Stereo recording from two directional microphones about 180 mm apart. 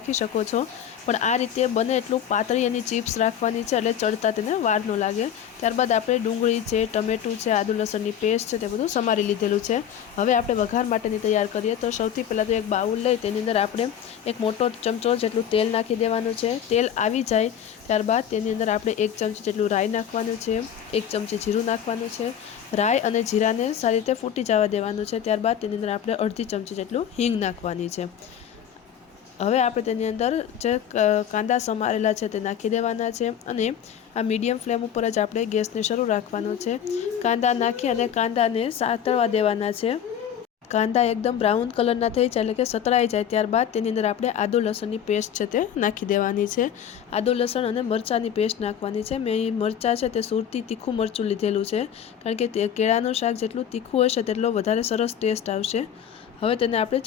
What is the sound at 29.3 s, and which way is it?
Speech, 40° left (ahead or behind).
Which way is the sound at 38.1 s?
35° left (ahead or behind).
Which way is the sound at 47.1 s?
35° left (ahead or behind).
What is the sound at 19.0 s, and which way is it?
Speech, 40° left (ahead or behind).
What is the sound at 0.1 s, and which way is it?
Speech, 40° left (ahead or behind).